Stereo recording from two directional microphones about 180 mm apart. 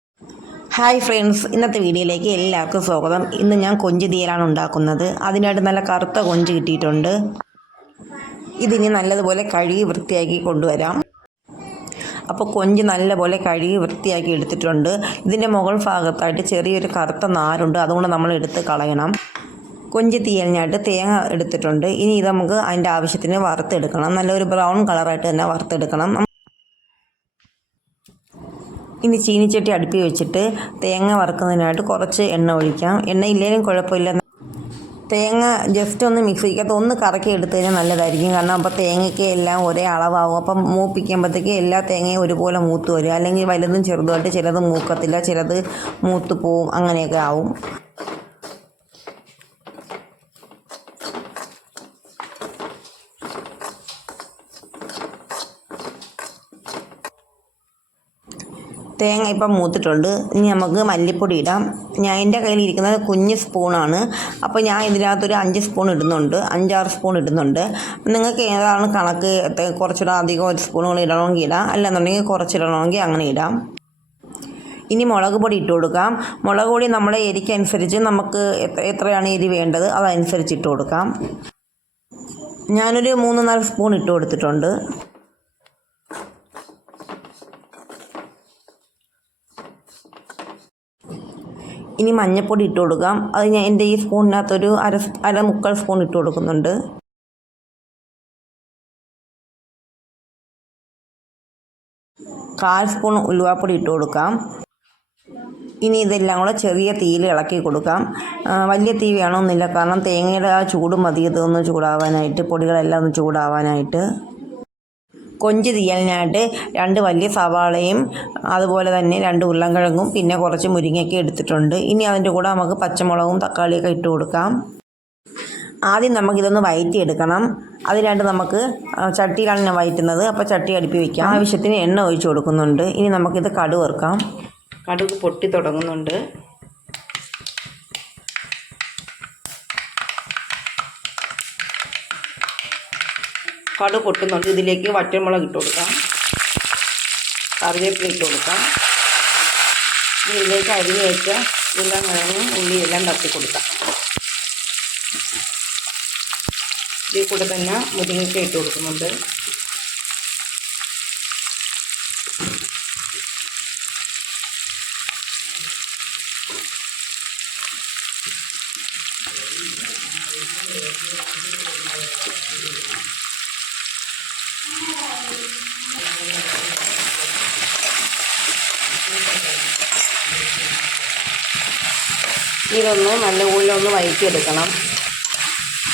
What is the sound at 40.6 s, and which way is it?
Speech, centre (ahead or behind).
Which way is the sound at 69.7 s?
10° right (ahead or behind).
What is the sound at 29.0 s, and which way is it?
Speech, 10° right (ahead or behind).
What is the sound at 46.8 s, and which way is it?
Speech, 20° right (ahead or behind).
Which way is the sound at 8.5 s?
20° right (ahead or behind).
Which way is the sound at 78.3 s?
15° right (ahead or behind).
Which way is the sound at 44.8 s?
15° right (ahead or behind).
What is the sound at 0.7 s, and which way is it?
Speech, 15° right (ahead or behind).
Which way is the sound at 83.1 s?
5° left (ahead or behind).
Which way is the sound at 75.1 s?
10° right (ahead or behind).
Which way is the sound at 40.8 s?
15° right (ahead or behind).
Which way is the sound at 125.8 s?
15° right (ahead or behind).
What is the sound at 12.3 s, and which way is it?
Speech, 10° right (ahead or behind).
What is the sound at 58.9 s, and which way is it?
Speech, 15° right (ahead or behind).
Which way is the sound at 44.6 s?
5° left (ahead or behind).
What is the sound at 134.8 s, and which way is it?
Speech, centre (ahead or behind).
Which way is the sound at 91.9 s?
15° right (ahead or behind).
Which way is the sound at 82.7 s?
15° right (ahead or behind).